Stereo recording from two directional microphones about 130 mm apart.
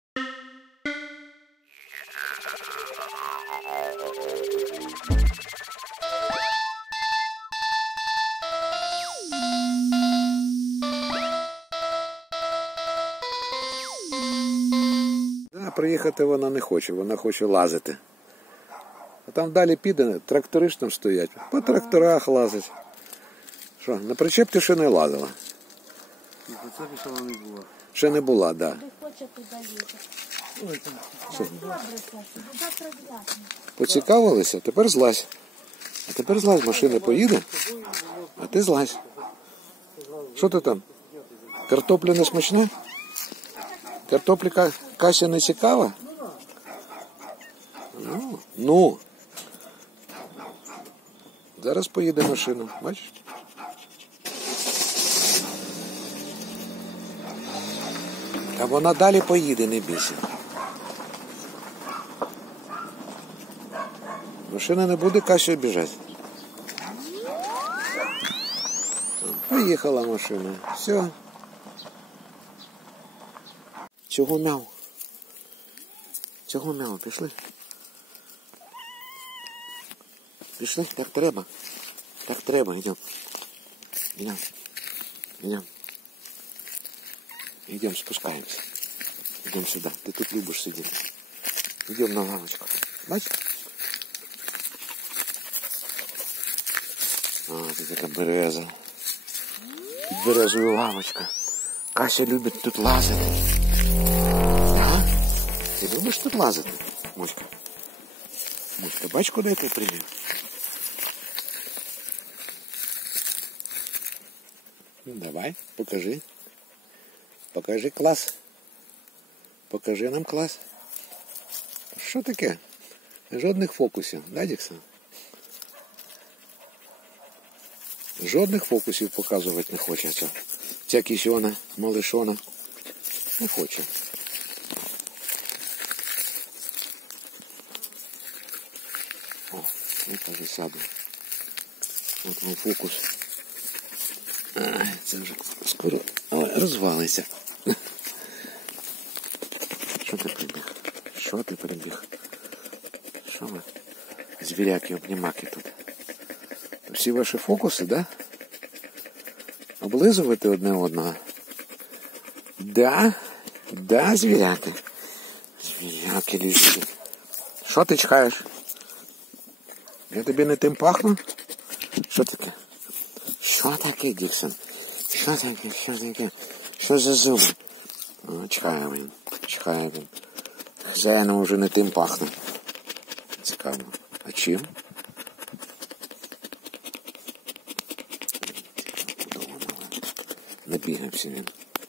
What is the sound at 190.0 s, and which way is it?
Scratch, 30° left (ahead or behind).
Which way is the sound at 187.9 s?
70° left (ahead or behind).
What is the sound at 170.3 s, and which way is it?
Speech, 25° right (ahead or behind).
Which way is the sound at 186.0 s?
80° left.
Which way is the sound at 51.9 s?
50° right (ahead or behind).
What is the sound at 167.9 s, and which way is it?
Speech, 25° right (ahead or behind).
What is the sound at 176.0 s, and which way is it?
Speech, 45° right (ahead or behind).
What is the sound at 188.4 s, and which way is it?
Patter, 75° left (ahead or behind).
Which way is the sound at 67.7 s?
Centre (ahead or behind).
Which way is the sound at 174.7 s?
25° right (ahead or behind).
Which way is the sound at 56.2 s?
55° left (ahead or behind).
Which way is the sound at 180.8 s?
20° right (ahead or behind).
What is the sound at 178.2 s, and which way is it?
Speech, 40° right (ahead or behind).